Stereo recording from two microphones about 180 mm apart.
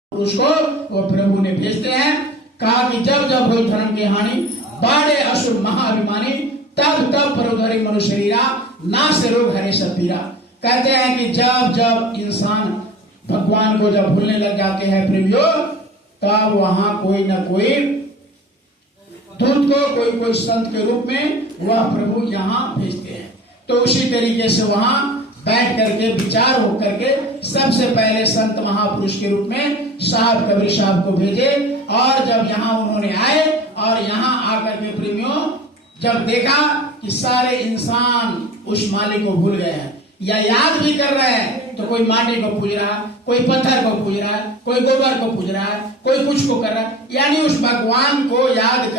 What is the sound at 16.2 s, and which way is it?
Speech, 70° left (ahead or behind).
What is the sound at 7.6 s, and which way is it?
A man's voice, 65° left (ahead or behind).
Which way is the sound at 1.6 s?
65° left (ahead or behind).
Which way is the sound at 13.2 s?
65° left (ahead or behind).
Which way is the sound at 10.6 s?
65° left (ahead or behind).